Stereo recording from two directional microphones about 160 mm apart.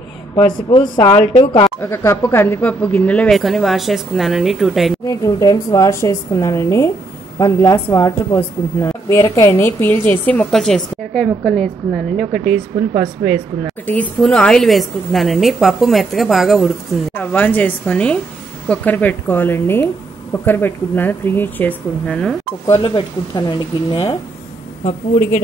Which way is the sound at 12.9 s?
15° right (ahead or behind).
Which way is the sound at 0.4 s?
30° left (ahead or behind).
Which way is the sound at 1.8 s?
15° left (ahead or behind).